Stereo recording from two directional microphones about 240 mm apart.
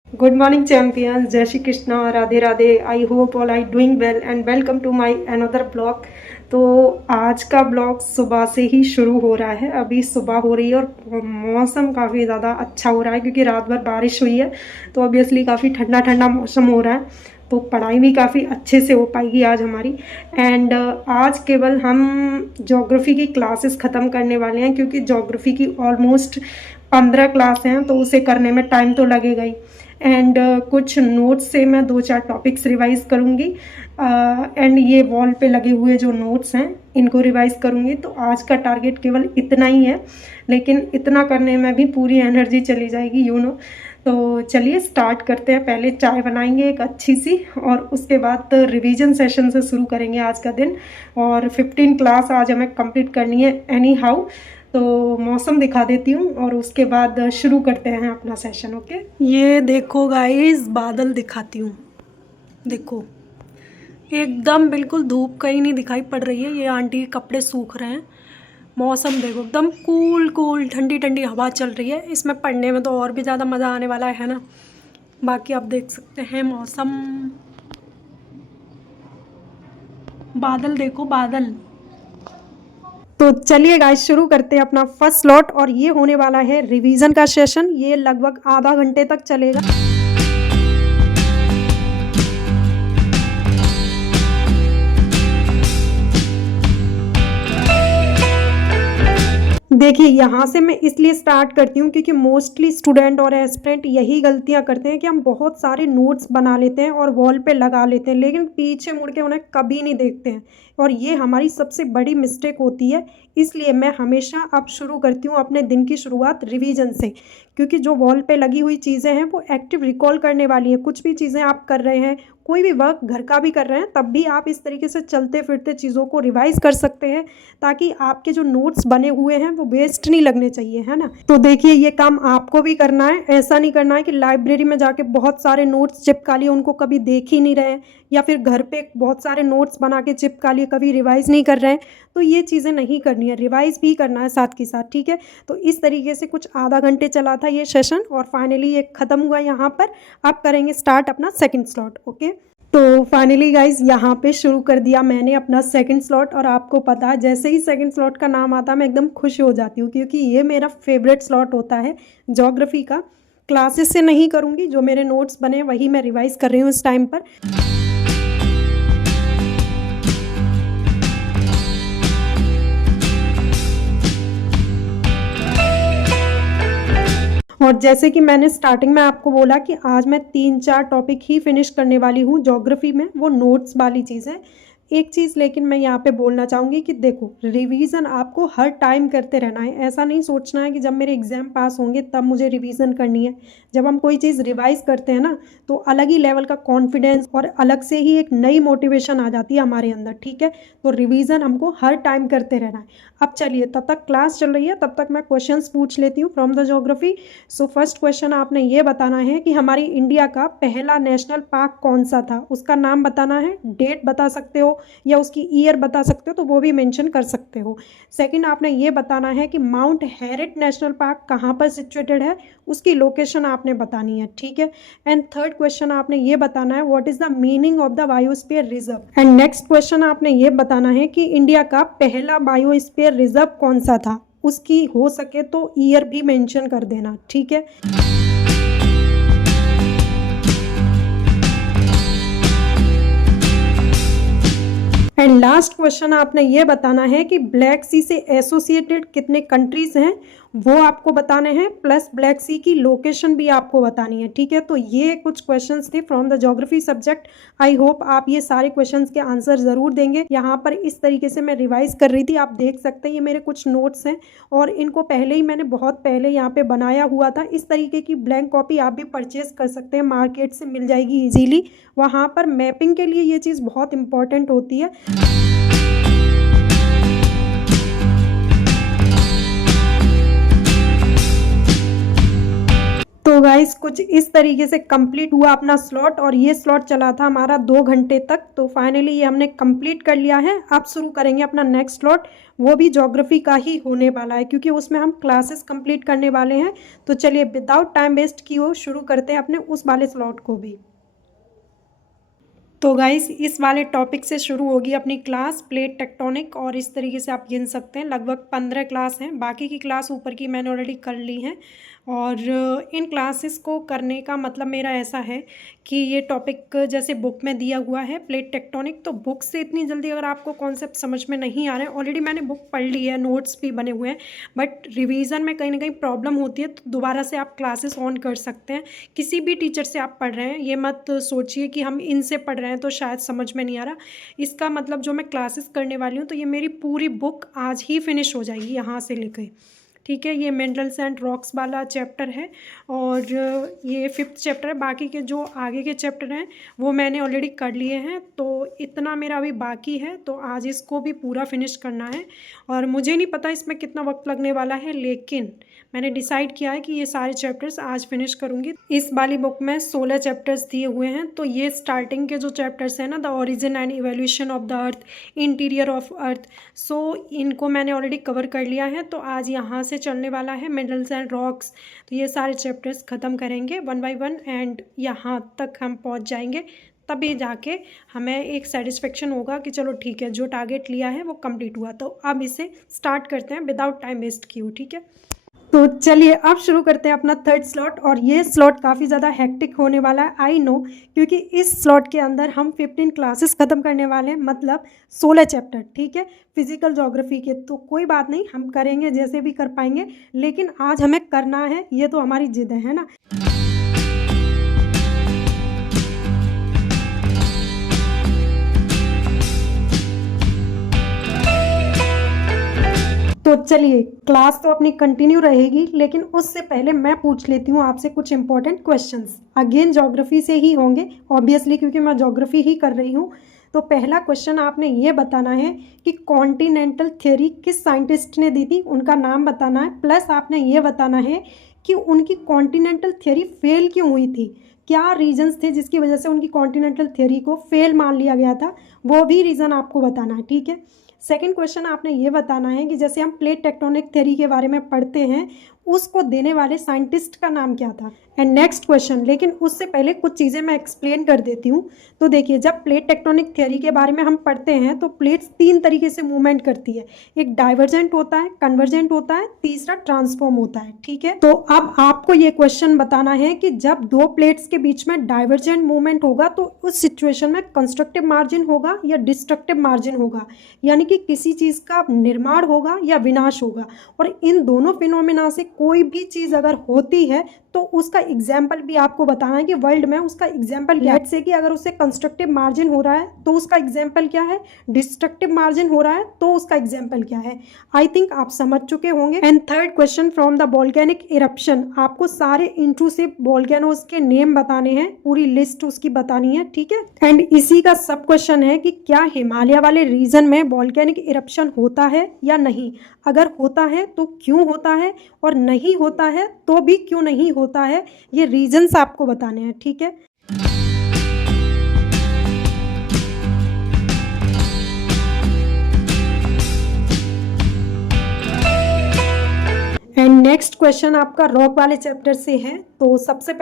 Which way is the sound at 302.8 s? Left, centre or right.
Centre.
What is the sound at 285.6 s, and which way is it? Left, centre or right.
Speech, left.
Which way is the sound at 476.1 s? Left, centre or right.
Left.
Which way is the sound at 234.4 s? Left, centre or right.
Left.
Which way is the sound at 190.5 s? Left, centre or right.
Left.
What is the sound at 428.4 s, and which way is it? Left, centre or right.
A woman's voice, left.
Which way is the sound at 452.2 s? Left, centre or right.
Left.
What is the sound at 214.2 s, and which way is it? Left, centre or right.
A woman's voice, left.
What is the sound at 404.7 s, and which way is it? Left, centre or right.
Music, centre.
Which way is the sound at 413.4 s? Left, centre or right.
Left.